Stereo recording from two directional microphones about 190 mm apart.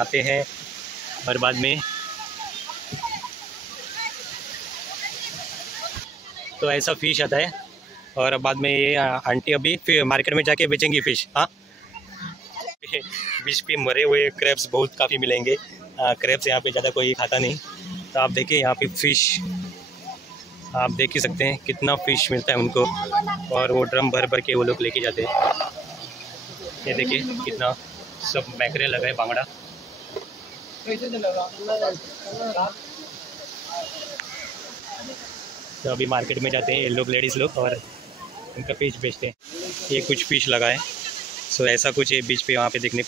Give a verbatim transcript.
आते हैं और बाद में तो ऐसा फ़िश आता है और बाद में ये आंटी अभी फिर मार्केट में जाके बेचेंगी फ़िश। हाँ, बीच पे मरे हुए क्रैब्स बहुत काफ़ी मिलेंगे। क्रैब्स यहाँ पे ज़्यादा कोई खाता नहीं, तो आप देखिए यहाँ पे फ़िश आप देख ही सकते हैं कितना फ़िश मिलता है उनको, और वो ड्रम भर भर के वो लोग लेके जाते हैं। ये देखिए कितना सब मैकरे लगा है, बांगड़ा। तो अभी मार्केट में जाते हैं ये लोग, लेडीज़ लोग, और उनका फ़िश बेचते हैं। ये कुछ फ़िश लगा है, सो ऐसा कुछ ये बीच पे वहाँ पे देखने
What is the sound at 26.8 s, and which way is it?
Speech, 5° left (ahead or behind).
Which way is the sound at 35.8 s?
15° right (ahead or behind).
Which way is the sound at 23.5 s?
5° left (ahead or behind).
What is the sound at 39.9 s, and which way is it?
Speech, 5° left (ahead or behind).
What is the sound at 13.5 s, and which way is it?
Speech, centre (ahead or behind).